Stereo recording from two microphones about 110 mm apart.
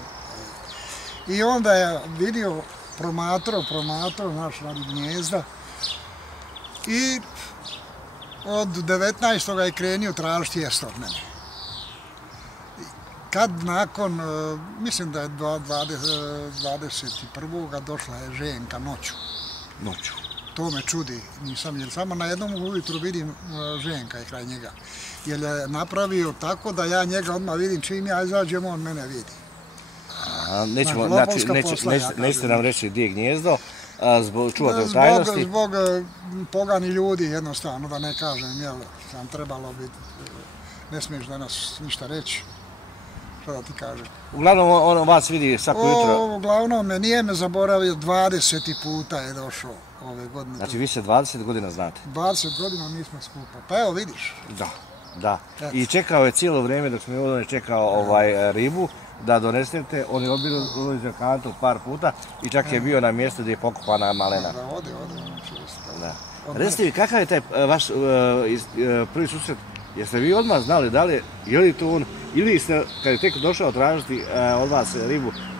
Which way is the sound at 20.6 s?
Centre (ahead or behind).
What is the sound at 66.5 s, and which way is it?
Speech, 30° left (ahead or behind).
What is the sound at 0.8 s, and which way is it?
Speech, centre (ahead or behind).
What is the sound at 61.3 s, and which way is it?
Speech, 35° left (ahead or behind).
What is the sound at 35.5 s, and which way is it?
Speech, centre (ahead or behind).